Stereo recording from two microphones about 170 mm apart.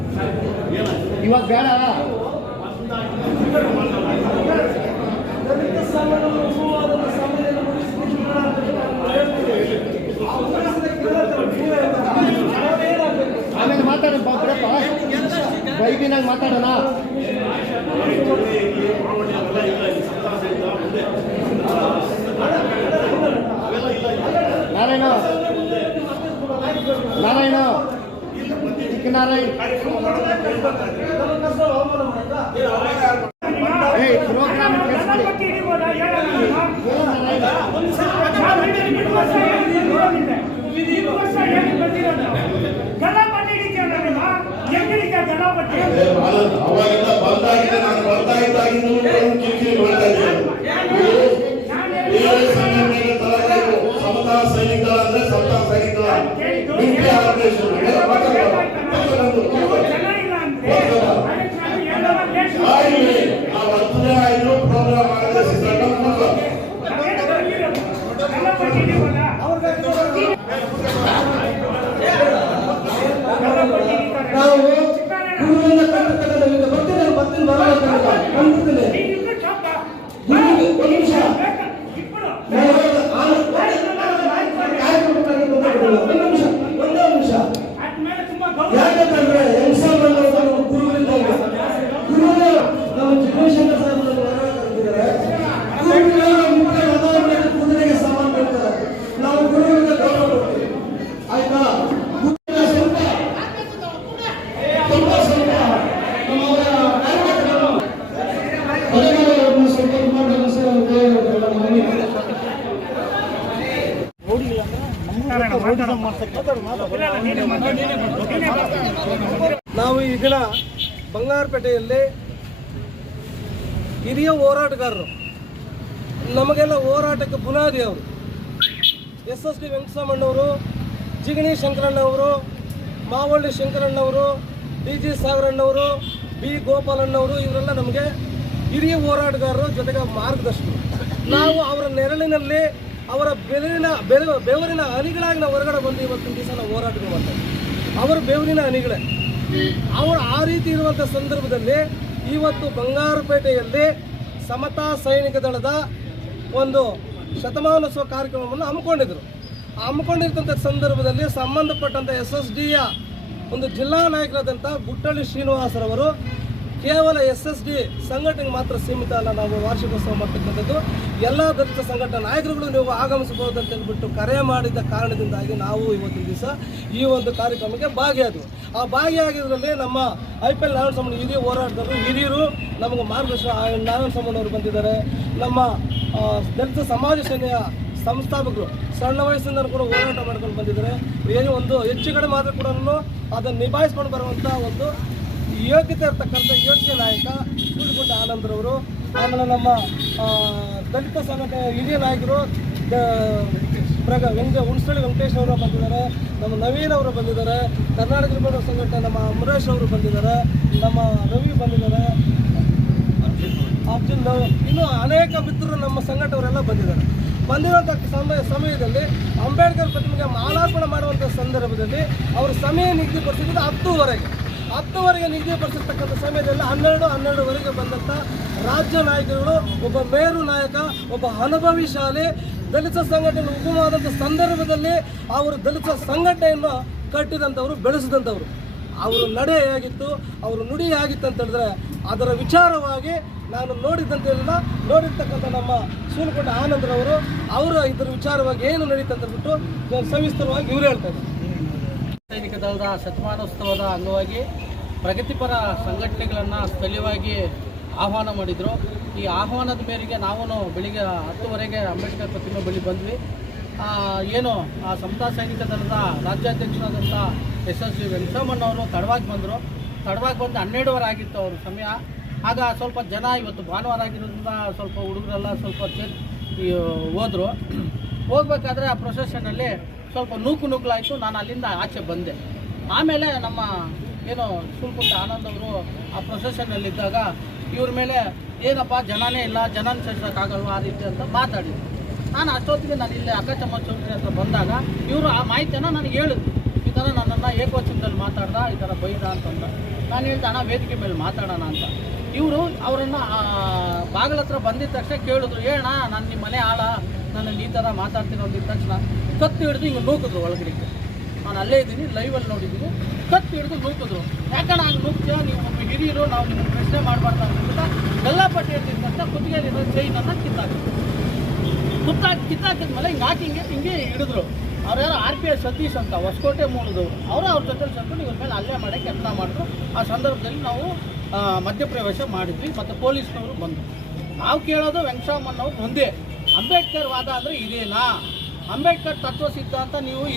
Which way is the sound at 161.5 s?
35° right (ahead or behind).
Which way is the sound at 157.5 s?
35° right (ahead or behind).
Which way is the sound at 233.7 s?
35° right (ahead or behind).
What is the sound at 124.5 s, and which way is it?
Speech, 25° right (ahead or behind).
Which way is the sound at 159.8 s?
35° right (ahead or behind).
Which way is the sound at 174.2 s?
15° right (ahead or behind).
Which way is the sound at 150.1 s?
35° right (ahead or behind).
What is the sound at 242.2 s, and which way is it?
Speech, 30° right (ahead or behind).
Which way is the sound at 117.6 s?
60° right (ahead or behind).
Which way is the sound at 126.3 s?
35° right (ahead or behind).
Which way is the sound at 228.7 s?
35° right (ahead or behind).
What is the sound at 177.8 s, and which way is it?
A man's voice, 35° right (ahead or behind).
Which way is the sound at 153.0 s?
30° right (ahead or behind).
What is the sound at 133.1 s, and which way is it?
Speech, 35° right (ahead or behind).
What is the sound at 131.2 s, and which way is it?
Speech, 35° right (ahead or behind).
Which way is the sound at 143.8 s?
30° right (ahead or behind).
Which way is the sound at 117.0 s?
35° right (ahead or behind).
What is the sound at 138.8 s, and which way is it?
Speech, 35° right (ahead or behind).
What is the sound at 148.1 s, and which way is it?
Speech, 35° right (ahead or behind).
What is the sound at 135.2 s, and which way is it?
Speech, 35° right (ahead or behind).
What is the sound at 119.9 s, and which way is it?
Speech, 5° right (ahead or behind).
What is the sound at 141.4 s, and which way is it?
Speech, 30° right (ahead or behind).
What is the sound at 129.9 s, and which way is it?
Speech, 35° right (ahead or behind).